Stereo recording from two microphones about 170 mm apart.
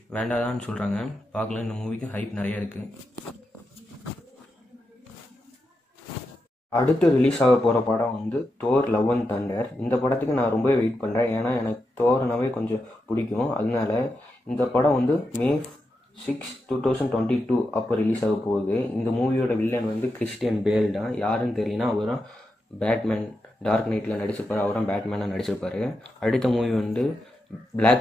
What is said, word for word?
வேண்டாதான்னு சொல்கிறாங்க. பார்க்கலாம், இந்த மூவிக்கு ஹைப் நிறையா இருக்குது. அடுத்து ரிலீஸ் ஆக போகிற படம் வந்து தோர் லவ் அண்ட் தண்டர். இந்த படத்துக்கு நான் ரொம்ப வெயிட் பண்ணுறேன். ஏன்னா எனக்கு தோர்னாவே கொஞ்சம் பிடிக்கும். அதனால இந்த படம் வந்து May six two thousand twenty two அப்போ ரிலீஸ் ஆக போகுது. இந்த மூவியோட வில்லன் வந்து கிறிஸ்டியன் பேல் தான். யாருன்னு தெரியலனா அவரும் பேட்மேன் டார்க் நைட்டில் நடிச்சிருப்பார். அவரும் பேட்மேனாக நடிச்சிருப்பார். அடுத்த மூவி வந்து பிளாக்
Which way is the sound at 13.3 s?
Centre (ahead or behind).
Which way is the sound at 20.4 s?
Centre (ahead or behind).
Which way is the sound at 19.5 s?
15° left (ahead or behind).